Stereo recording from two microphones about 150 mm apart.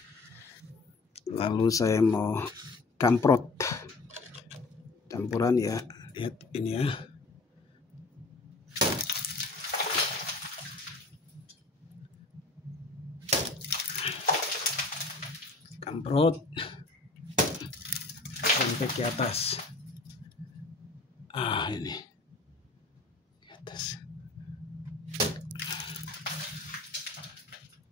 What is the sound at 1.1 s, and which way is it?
Speech, 40° left (ahead or behind).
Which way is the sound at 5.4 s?
20° left (ahead or behind).